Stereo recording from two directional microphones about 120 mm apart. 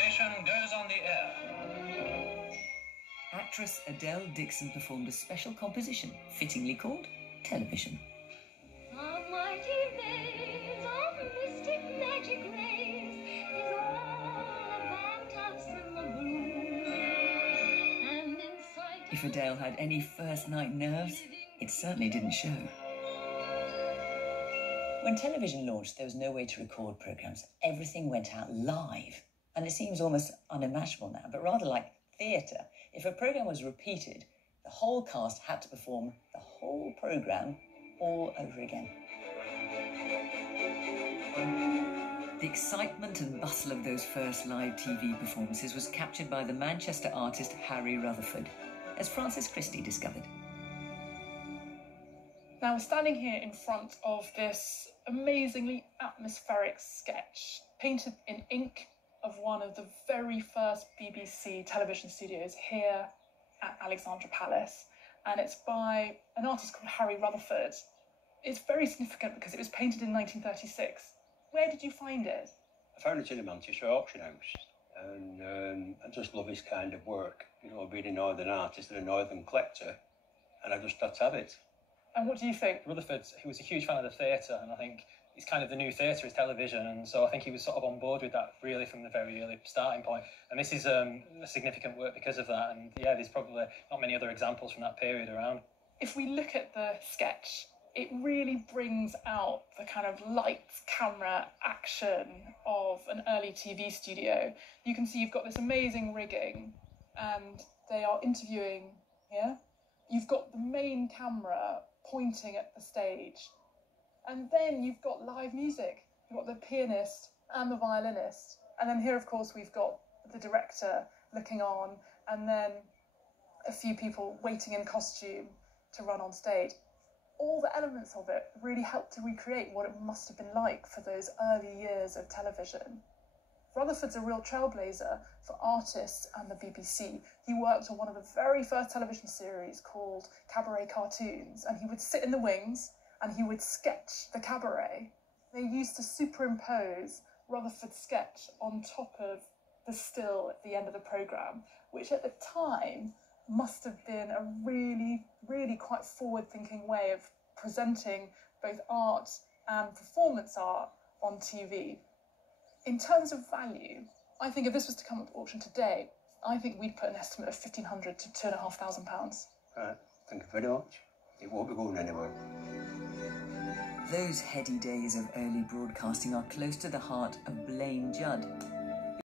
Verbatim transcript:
Goes on the air. Actress Adele Dixon performed a special composition, fittingly called Television. On mighty veils of mystic magic rays is all about us in the blue. And inside if Adele had any first night nerves, it certainly didn't show. When television launched, there was no way to record programmes. Everything went out live. And it seems almost unimaginable now, but rather like theatre. If a programme was repeated, the whole cast had to perform the whole programme all over again. The excitement and bustle of those first live T V performances was captured by the Manchester artist Harry Rutherford, as Frances Christie discovered. Now, we're standing here in front of this amazingly atmospheric sketch, painted in ink, of one of the very first B B C television studios here at Alexandra Palace. And it's by an artist called Harry Rutherford. It's very significant because it was painted in nineteen thirty-six. Where did you find it? I found it in a Manchester auction house. And um, I just love his kind of work. You know, being a northern artist and a northern collector. And I just had to have it. And what do you think? Rutherford, he was a huge fan of the theatre, and I think it's kind of the new theatre is television, and so I think he was sort of on board with that really from the very early starting point. And this is um, a significant work because of that, and yeah, there's probably not many other examples from that period around. If we look at the sketch, it really brings out the kind of lights, camera, action of an early T V studio. You can see you've got this amazing rigging, and they are interviewing here. You've got the main camera pointing at the stage. And then you've got live music. You've got the pianist and the violinist. And then here, of course, we've got the director looking on, and then a few people waiting in costume to run on stage. All the elements of it really help to recreate what it must have been like for those early years of television. Rutherford's a real trailblazer for artists and the B B C. He worked on one of the very first television series called Cabaret Cartoons, and he would sit in the wings and he would sketch the cabaret. They used to superimpose Rutherford's sketch on top of the still at the end of the programme, which at the time must have been a really, really quite forward-thinking way of presenting both art and performance art on T V. In terms of value, I think if this was to come up at auction today, I think we'd put an estimate of fifteen hundred to two and a half thousand pounds. Right, thank you very much. It won't be going anywhere. Those heady days of early broadcasting are close to the heart of Blaine Judd,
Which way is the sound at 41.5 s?
Centre (ahead or behind).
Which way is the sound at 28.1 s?
Centre (ahead or behind).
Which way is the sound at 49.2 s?
Centre (ahead or behind).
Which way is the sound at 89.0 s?
20° right (ahead or behind).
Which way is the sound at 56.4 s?
20° right (ahead or behind).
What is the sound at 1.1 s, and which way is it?
Music, 5° right (ahead or behind).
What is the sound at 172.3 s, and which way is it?
Music, 40° left (ahead or behind).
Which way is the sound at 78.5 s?
5° right (ahead or behind).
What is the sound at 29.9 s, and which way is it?
Speech, centre (ahead or behind).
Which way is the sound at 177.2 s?
35° left (ahead or behind).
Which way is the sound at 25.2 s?
Centre (ahead or behind).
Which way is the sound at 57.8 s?
5° right (ahead or behind).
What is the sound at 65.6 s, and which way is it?
Speech, 5° right (ahead or behind).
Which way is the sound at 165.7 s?
25° right (ahead or behind).